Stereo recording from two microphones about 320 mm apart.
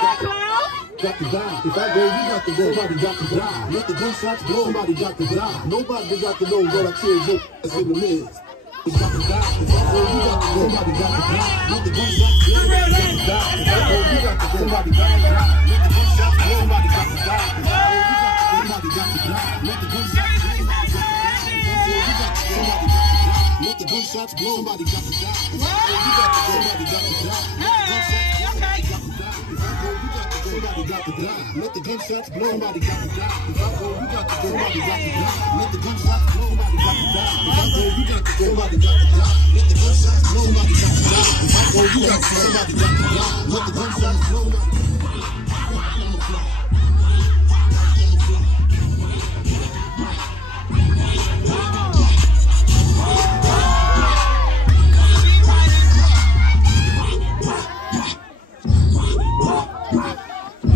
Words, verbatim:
Got to die. If I go, you got to go. Somebody got to die. Let the gunshots blow. Somebody got to die. Nobody got to know what I killed you in the midst. You got to die. If I go, you got to go. Somebody got to die. Let the gunshots blow. Somebody got to die. If I go, you got to go. Somebody got to die. Let the gunshots blow. Somebody got to die. If I go, you got to go. Somebody got to die. Let the gunshots blow. Let the gunshots blow. Somebody got to die. If I go, you got to go. Somebody got to die. Somebody got to die. Let the gunshots blow. Somebody got to die. If I go, you got to go. Somebody got to die. Let the gunshots blow. Somebody got to die. If I go, you got to go. Somebody got to die. Let the gunshots blow. Somebody got to die. If I go, you got to go. Somebody got to die. Let the gunshots blow.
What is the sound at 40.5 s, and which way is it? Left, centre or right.
Music, centre.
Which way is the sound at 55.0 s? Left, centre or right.
Centre.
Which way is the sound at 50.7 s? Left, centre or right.
Centre.